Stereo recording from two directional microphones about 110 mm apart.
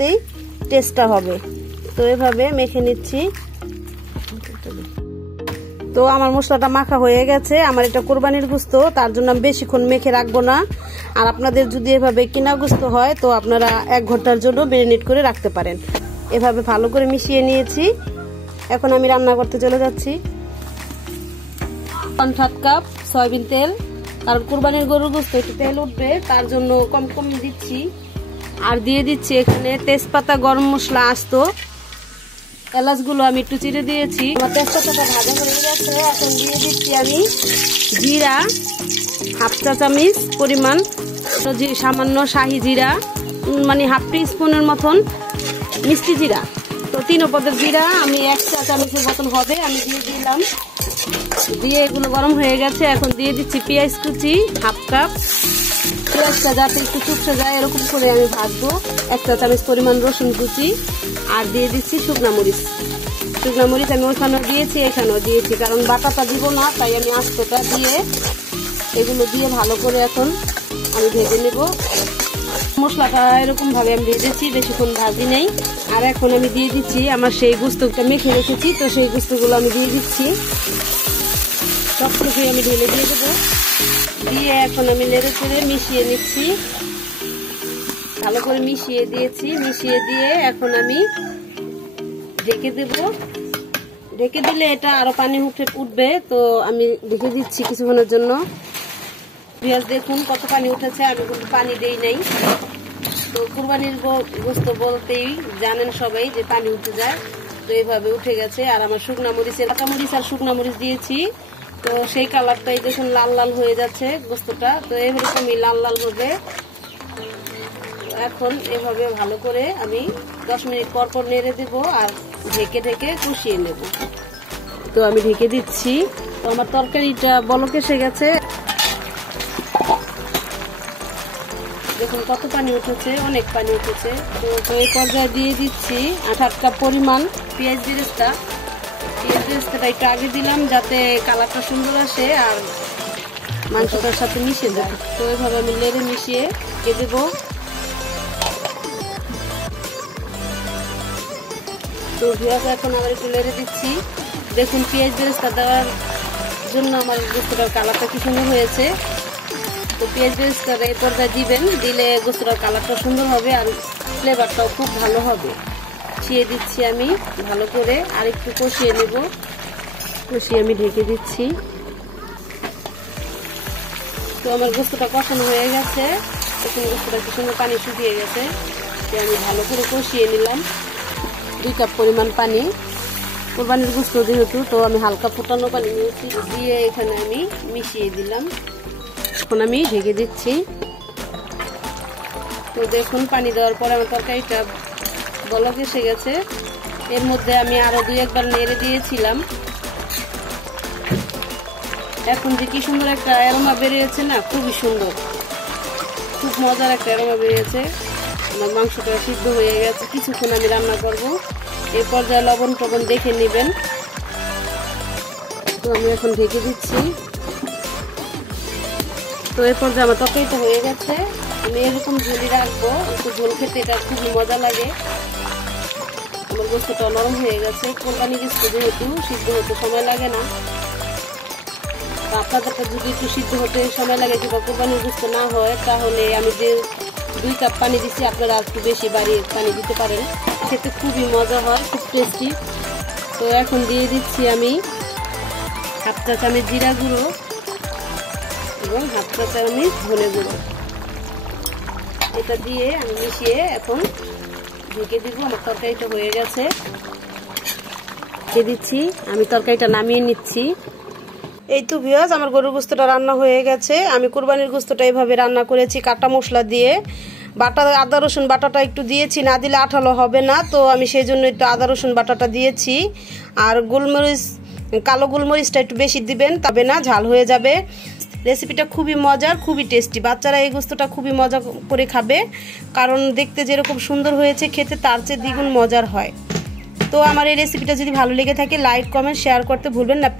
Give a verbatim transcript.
এই টেস্টটা হবে। তো এভাবে মেখে নিচ্ছি। তো আমার মশলাটা মাখা হয়ে গেছে। আমার এটা কোরবানির গোশত, তার জন্য আমি বেশিক্ষণ মেখে রাখবো না। আর আপনাদের যদি এভাবে কিনা গোশত হয় তো আপনারা এক ঘন্টার জন্য ম্যারিনেট করে রাখতে পারেন। এভাবে ভালো করে মিশিয়ে নিয়েছি। এখন আমি রান্না করতে চলে যাচ্ছি। ওয়ান থার্ড কাপ সয়াবিন তেল, কারণ কোরবানির গরুর গোশত একটু তেল উঠবে, তার জন্য কম কম দিচ্ছি। আর দিয়ে দিচ্ছি এখানে তেজপাতা, গরম মশলা, আস্ত এলাচগুলো আমি একটু চিড়ে দিয়েছি। আমার তেজপাতাটা ভাজা হয়ে গেছে। এখন দিয়ে দিচ্ছি আমি জিরা হাফ চা চামচ পরিমাণ, সামান্য শাহি জিরা মানে হাফ টি স্পুনের মতন, মিষ্টি জিরা। তো তিন পদের জিরা আমি এক চা চামচের মতন হবে আমি দিয়ে দিলাম। দিয়ে এগুলো গরম হয়ে গেছে। এখন দিয়ে দিচ্ছি পেঁয়াজ কুচি হাফ কাপ। পেঁয়াজটা যাতে একটু চুপসে যায় এরকম করে আমি ভাজবো। এক চা চামচ পরিমাণ রসুন কুচি। আর দিয়ে দিচ্ছি শুকনা মরিচ। শুকনা মরিচ আমি ওইখানেও দিয়েছি, এখানেও দিয়েছি, কারণ বাটাটা দিব না, তাই আমি আস্তটা দিয়ে এগুলো দিয়ে ভালো করে এখন আমি ভেজে নেব। মশলাটা এরকম ভাবে আমি ভেজেছি, বেশিক্ষণ ভাজি নেই। আর এখন আমি দিয়ে দিচ্ছি আমার সেই গোস্তটা মেখে রেখেছি, তো সেই গোস্তগুলো আমি দিয়ে দিচ্ছি। সবটুকুই আমি ঢেলে দিয়ে দেবো। দিয়ে এখন আমি নেড়ে চেড়ে মিশিয়ে নিচ্ছি। ভালো করে মিশিয়ে দিয়েছি। মিশিয়ে দিয়ে এখন আমি ঢেকে দেব। ঢেকে দিলে এটা আরো পানি উঠে উঠবে, তো আমি ঢেকে দিচ্ছি কিছুক্ষণের জন্য। পেঁয়াজ দেখুন কত পানি উঠেছে, আমি কিন্তু পানি দেই নাই। তো কুরবানির গোশত বলতেই জানেন সবাই যে পানি উঠে যায়, তো এইভাবে উঠে গেছে। আর আমার শুকনা মরিচের কাঁচা মরিচ আর শুকনা মরিচ দিয়েছি, তো সেই কালারটাই দেখুন লাল লাল হয়ে যাচ্ছে গোশতটা। তো এরকমই লাল লাল হবে। এখন এভাবে ভালো করে আমি দশ মিনিট পর পর নেড়ে দেবো আর ঢেকে ঢেকে কষিয়ে নেব। তো আমি ঢেকে দিচ্ছি। তো আমার তরকারিটা বলক এসে গেছে, দেখুন কত পানি উঠেছে, অনেক পানি উঠেছে। তো এই পর্যায়ে দিয়ে দিচ্ছি আট আট কাপ পরিমাণ পেঁয়াজ বেরেস্তা। পেঁয়াজ বেরেস্তাটা একটু আগে দিলাম যাতে কালারটা সুন্দর আসে আর মাংসটার সাথে মিশে যায়। তো এইভাবে আমি নেড়ে মিশিয়ে দিয়ে দেবো। তো পেঁয়াজ এখন আবার একটু নেড়ে দিচ্ছি। দেখুন পেঁয়াজ বেরেস্তা দেওয়ার জন্য আমার গোস্তটার কালারটা কি সুন্দর হয়েছে। তো পেঁয়াজ বেরেস্তা এই পর্যায়ে দিবেন, দিলে গোস্তটার কালারটা সুন্দর হবে আর ফ্লেভারটাও খুব ভালো হবে। কষিয়ে দিচ্ছি আমি ভালো করে, আর একটু কষিয়ে নেব। কষিয়ে আমি ঢেকে দিচ্ছি। তো আমার গোস্তটা কষানো হয়ে গেছে। এখন গোস্তটা কি সুন্দর পানি শুকিয়ে গেছে। তো আমি ভালো করে কষিয়ে নিলাম। দুই কাপ পরিমাণ পানি, কোরবানির গোশত যেহেতু, তো আমি হালকা ফুটানো পানি নিয়েছি। দিয়ে এখানে আমি মিশিয়ে দিলাম। এখন আমি ঢেকে দিচ্ছি। তো দেখুন পানি দেওয়ার পরে আমার তরকারিটা বলক এসে গেছে। এর মধ্যে আমি আরো দুই একবার নেড়ে দিয়েছিলাম। এখন যে কি সুন্দর একটা অ্যারোমা বেরিয়েছে না, খুবই সুন্দর, খুব মজার একটা অ্যারোমা বেরিয়েছে। আমার মাংসটা সিদ্ধ হয়ে গেছে, কিছুক্ষণ আমি রান্না করব। এই পর্যায়ে লবণ টবণ দেখে নেবেন। তো আমি এখন ঢেকে দিচ্ছি। তো এই পর্যায়ে আমার তরকারিটা হয়ে গেছে। আমি এরকম ঝোলই রাখবো, একটু ঝোল খেতে এটা খুবই মজা লাগে। আমার গোস্তটা নরম হয়ে গেছে, কোরবানি গোস্ত যেহেতু সিদ্ধ হতে সময় লাগে না। আপনাদেরটা যদি একটু সিদ্ধ হতে সময় লাগে কিংবা কোরবানির গোস্ত না হয়, তাহলে আমি যে দুই কাপ পানি দিচ্ছি আপনারা একটু বেশি বাড়িয়ে পানি দিতে পারেন। খেতে খুবই মজা হয়, খুব টেস্টি। তো এখন দিয়ে দিচ্ছি আমি হাফ চা চামচ জিরা গুঁড়ো এবং হাফ চা চামচ ধনে গুঁড়ো। এটা দিয়ে আমি মিশিয়ে এখন ঢেকে দিব। আমার তরকারিটা হয়ে গেছে, ঢেকে দিচ্ছি। আমি তরকারিটা নামিয়ে নিচ্ছি। এই তো ভিউয়ার্স, আমার গরুর গোস্তটা রান্না হয়ে গেছে। আমি কুরবানির গোস্তটা এইভাবে রান্না করেছি কাটা মশলা দিয়ে। বাটা আদা রসুন বাটাটা একটু দিয়েছি, না দিলে আঠালো হবে না, তো আমি সেই জন্য একটু আদা রসুন বাটাটা দিয়েছি। আর গোলমরিচ, কালো গোলমরিচটা একটু বেশি দিবেন, তবে না ঝাল হয়ে যাবে। রেসিপিটা খুবই মজার, খুবই টেস্টি। বাচ্চারা এই গোস্তটা খুবই মজা করে খাবে, কারণ দেখতে যেরকম সুন্দর হয়েছে খেতে তার চেয়ে দ্বিগুণ মজার হয়। তো আমার এই রেসিপিটা যদি ভালো লেগে থাকে লাইক কমেন্ট শেয়ার করতে ভুলবেন না।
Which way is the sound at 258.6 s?
20° left (ahead or behind).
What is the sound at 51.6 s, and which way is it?
Speech, 30° left (ahead or behind).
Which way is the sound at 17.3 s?
20° right (ahead or behind).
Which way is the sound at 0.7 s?
20° right (ahead or behind).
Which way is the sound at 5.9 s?
25° right (ahead or behind).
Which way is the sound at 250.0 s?
Centre (ahead or behind).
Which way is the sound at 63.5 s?
15° left (ahead or behind).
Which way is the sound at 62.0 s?
35° left (ahead or behind).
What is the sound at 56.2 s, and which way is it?
Speech, 35° left (ahead or behind).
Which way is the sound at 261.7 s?
Centre (ahead or behind).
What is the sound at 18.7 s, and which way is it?
Speech, 35° right (ahead or behind).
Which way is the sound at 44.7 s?
5° left (ahead or behind).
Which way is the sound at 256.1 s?
80° left.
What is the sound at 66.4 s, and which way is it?
Speech, 40° left (ahead or behind).